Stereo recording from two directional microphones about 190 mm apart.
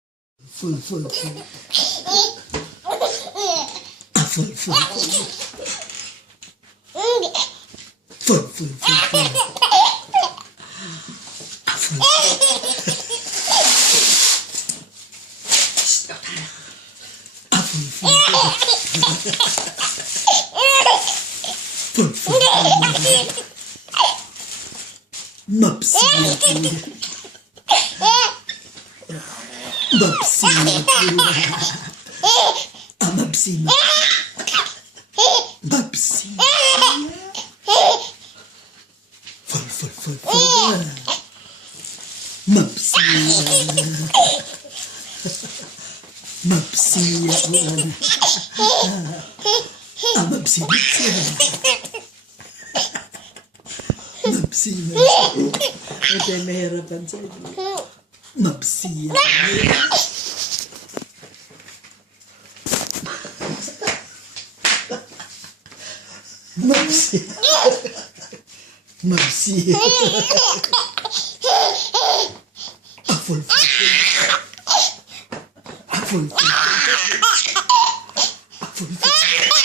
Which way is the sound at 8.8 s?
5° right (ahead or behind).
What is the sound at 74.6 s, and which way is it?
Laughter, 15° left (ahead or behind).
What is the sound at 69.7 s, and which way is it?
Speech, 5° left (ahead or behind).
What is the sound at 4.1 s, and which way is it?
Beatboxing, 65° left (ahead or behind).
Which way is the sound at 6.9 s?
Centre (ahead or behind).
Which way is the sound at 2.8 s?
Centre (ahead or behind).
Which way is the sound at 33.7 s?
Centre (ahead or behind).